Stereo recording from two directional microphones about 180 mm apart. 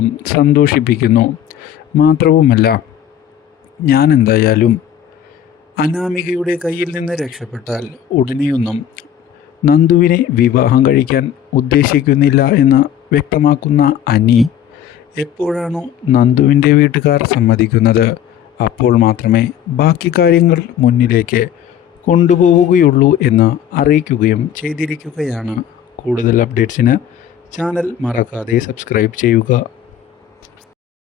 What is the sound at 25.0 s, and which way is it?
A man's voice, 5° right (ahead or behind).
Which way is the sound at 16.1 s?
50° left (ahead or behind).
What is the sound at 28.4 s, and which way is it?
Speech, 45° left (ahead or behind).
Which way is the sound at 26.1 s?
45° left (ahead or behind).